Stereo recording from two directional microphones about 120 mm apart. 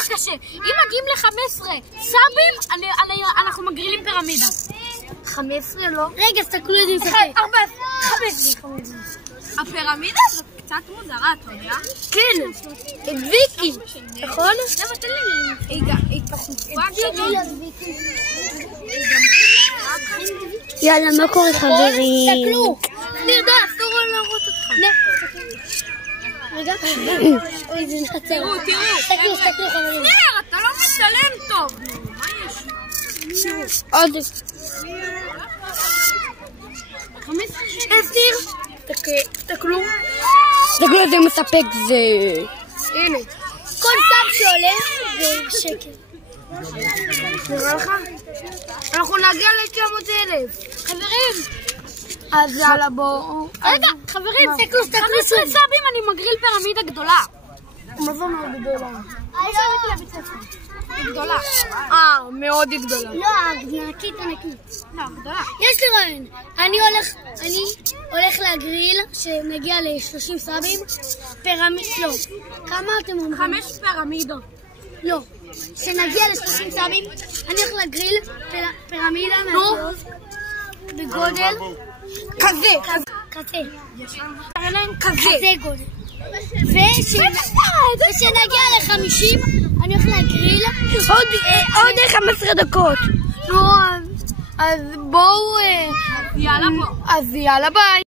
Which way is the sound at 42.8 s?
20° left (ahead or behind).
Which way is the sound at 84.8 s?
20° left (ahead or behind).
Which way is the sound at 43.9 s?
15° left (ahead or behind).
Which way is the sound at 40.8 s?
60° left (ahead or behind).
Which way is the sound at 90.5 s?
30° left (ahead or behind).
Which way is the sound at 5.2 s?
25° left (ahead or behind).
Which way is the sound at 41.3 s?
40° left (ahead or behind).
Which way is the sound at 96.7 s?
10° left (ahead or behind).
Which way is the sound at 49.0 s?
15° left (ahead or behind).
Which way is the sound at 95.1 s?
40° left (ahead or behind).